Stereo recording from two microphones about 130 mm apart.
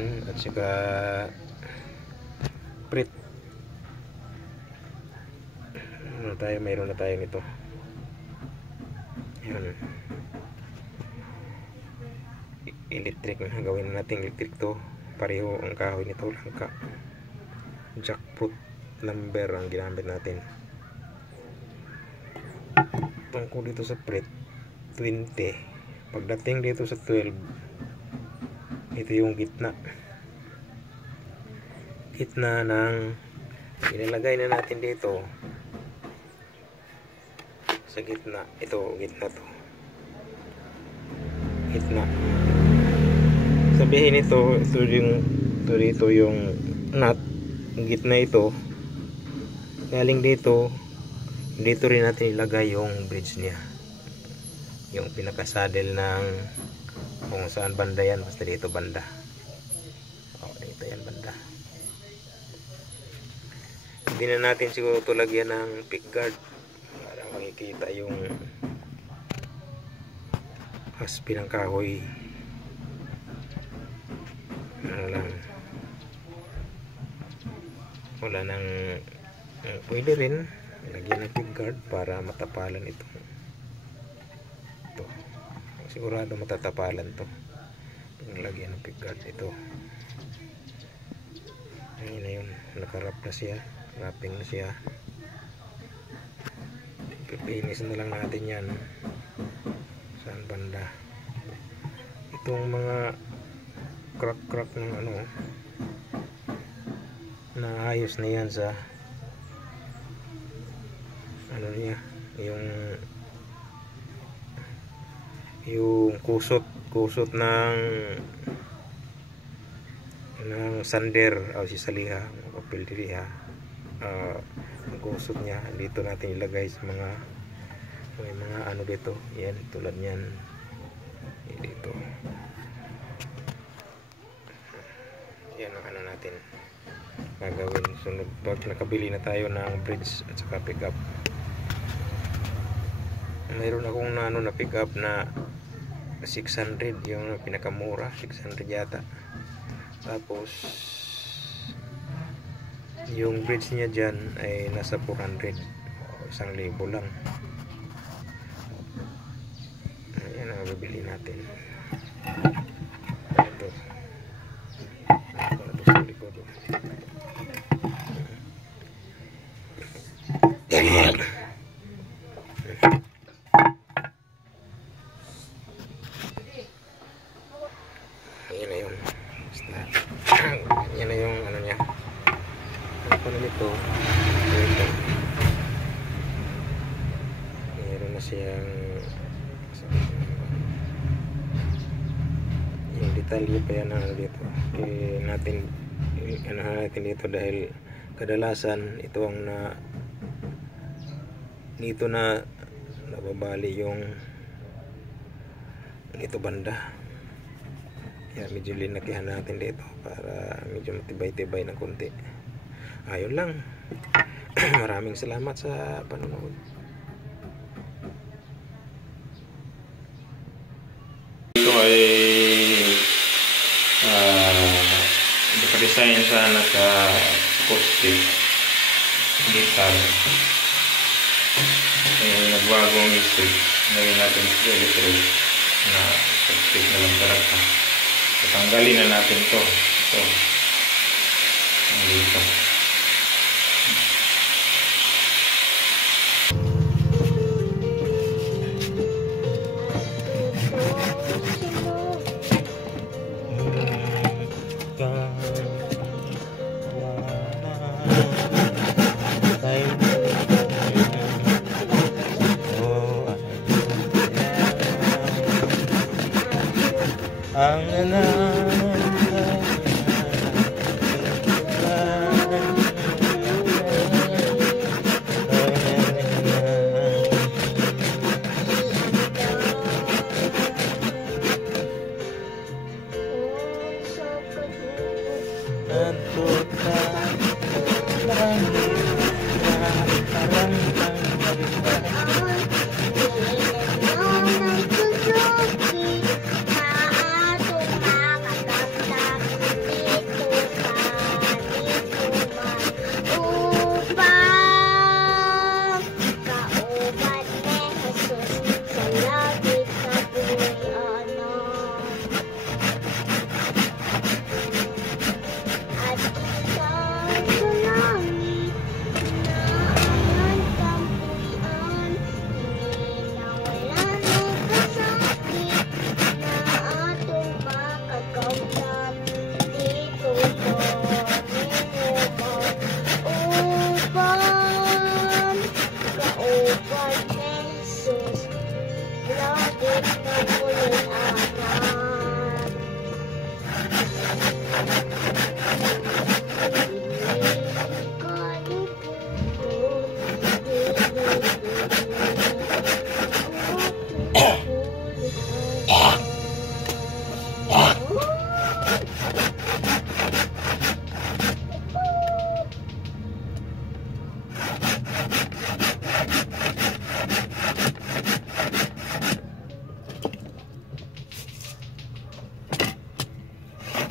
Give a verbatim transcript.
at saka prit. Ano tayo, mayroon na tayo nito. Yan. Electric na, gawin na natin electric to. Pareho ang kahoy nito, langka. Jackfruit lumber ang ginamit natin. Tungkol dito sa prit, twenty. Pagdating dito sa twelve, ito yung gitna. Gitna ng inilagay na natin dito. Sa gitna, ito, gitna to. Gitna. Sabihin ito, ito yung, ito dito yung nut. Gitna ito. Galing dito, dito rin natin ilagay yung bridge niya. Yung pinaka-saddle ng kung saan banda yan, basta dito banda. O, dito yan banda. Hindi na natin siguro ito lagyan ng pick guard para makikita yung haspi ng kahoy. Ano lang, wala nang uh, pwede rin lagyan ng pick guard para matapalan ito. Ito sigurado matatapalan to pag lagyan ng pick guard ito. Ayun na yun, nakarap na siya, wrapping na siya. Pipinis na lang natin yan saan banda. Itong mga crack crack ng ano, naayos na yan sa ano niya, yung yung kusot kusot ng ng sander o si saliha o piltiriha, uh, ang kusot niya dito natin ilagay sa mga may mga ano dito, yan tulad niyan dito. Yan ang ano natin gagawin sunod pag nakabili na tayo ng bridge at saka pick up. Mayroon akong na, ano, na pick up na six hundred, yung pinakamura six hundred yata. Tapos yung bridge niya dyan ay nasa four hundred, isang libo lang. Ayan ang bibili natin. Ito Ayan na yun. Yan na yung ano niya. Ano pa naman ito? Ito. Meron na siyang yung detalye pa yan na dito. Kaya natin ano natin dito dahil kadalasan ito ang na dito na nababali yung Ito banda. Kaya medyo linakihan natin dito para medyo matibay-tibay ng konti. Ayun lang. Maraming salamat sa panonood. Ito ay uh, naka-design sa naka-acoustic guitar. Eh, nagbagong isip. Lagyan natin sa electric na acoustic na lang talaga. Tanggalin na natin to. Ito. Dito. Ang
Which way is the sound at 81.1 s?
Centre (ahead or behind).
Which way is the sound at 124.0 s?
20° left (ahead or behind).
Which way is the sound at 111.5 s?
20° left (ahead or behind).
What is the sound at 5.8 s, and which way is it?
Speech, 15° left (ahead or behind).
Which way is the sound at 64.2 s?
10° left (ahead or behind).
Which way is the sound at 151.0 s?
25° right (ahead or behind).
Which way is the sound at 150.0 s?
10° left (ahead or behind).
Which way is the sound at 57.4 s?
20° left (ahead or behind).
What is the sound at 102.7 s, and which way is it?
Speech, 15° left (ahead or behind).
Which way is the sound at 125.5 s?
25° left (ahead or behind).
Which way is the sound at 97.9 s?
5° left (ahead or behind).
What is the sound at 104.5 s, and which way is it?
Speech, 20° left (ahead or behind).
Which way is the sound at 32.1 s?
20° left (ahead or behind).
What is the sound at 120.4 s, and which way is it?
Speech, 20° left (ahead or behind).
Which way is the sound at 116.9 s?
20° left (ahead or behind).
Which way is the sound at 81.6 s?
15° left (ahead or behind).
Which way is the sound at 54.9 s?
15° left (ahead or behind).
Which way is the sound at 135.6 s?
Centre (ahead or behind).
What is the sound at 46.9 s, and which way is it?
Speech, 15° left (ahead or behind).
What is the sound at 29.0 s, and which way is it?
Speech, 15° left (ahead or behind).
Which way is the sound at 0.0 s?
15° left (ahead or behind).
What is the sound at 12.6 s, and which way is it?
Speech, 20° left (ahead or behind).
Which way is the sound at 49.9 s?
20° left (ahead or behind).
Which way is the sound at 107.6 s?
25° left (ahead or behind).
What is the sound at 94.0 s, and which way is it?
Speech, 15° left (ahead or behind).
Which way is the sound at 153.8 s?
5° left (ahead or behind).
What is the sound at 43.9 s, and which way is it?
Speech, 20° left (ahead or behind).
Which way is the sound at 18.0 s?
15° left (ahead or behind).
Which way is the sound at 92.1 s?
15° left (ahead or behind).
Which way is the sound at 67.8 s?
25° left (ahead or behind).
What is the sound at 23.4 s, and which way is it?
Speech, 15° left (ahead or behind).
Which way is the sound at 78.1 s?
20° left (ahead or behind).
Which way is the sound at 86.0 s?
15° left (ahead or behind).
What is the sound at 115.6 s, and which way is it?
Speech, 20° left (ahead or behind).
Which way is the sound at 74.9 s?
10° left (ahead or behind).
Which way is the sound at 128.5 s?
25° left (ahead or behind).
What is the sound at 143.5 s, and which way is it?
Speech, 20° left (ahead or behind).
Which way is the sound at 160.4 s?
10° left (ahead or behind).